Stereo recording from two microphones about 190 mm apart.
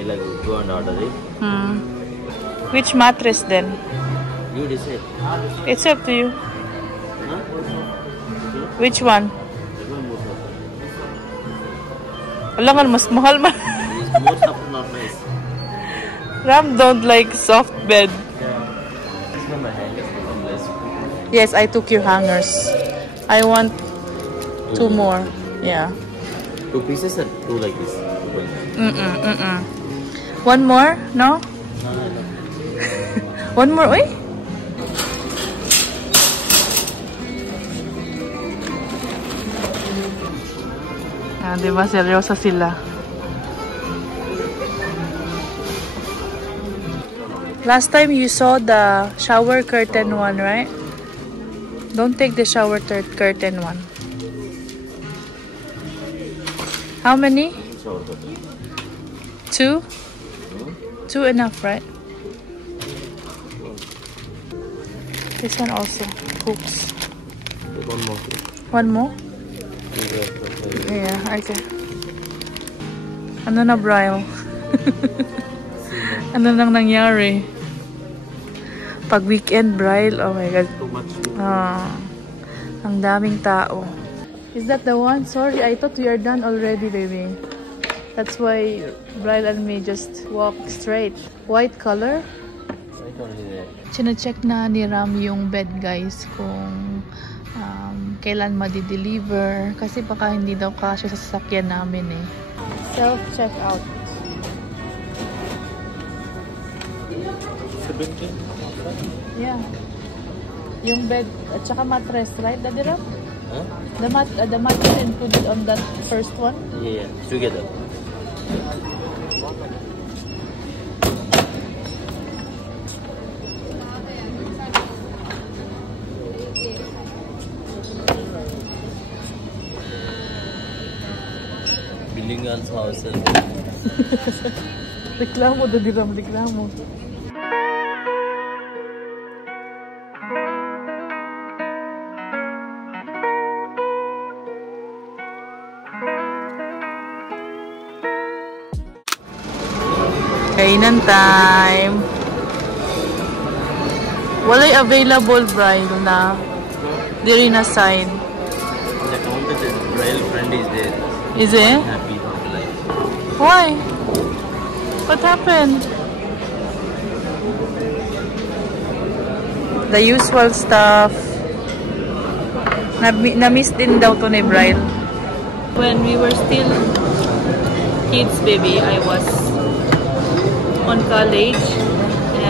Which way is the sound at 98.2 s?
15° right (ahead or behind).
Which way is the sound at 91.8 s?
90° left.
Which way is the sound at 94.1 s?
15° right (ahead or behind).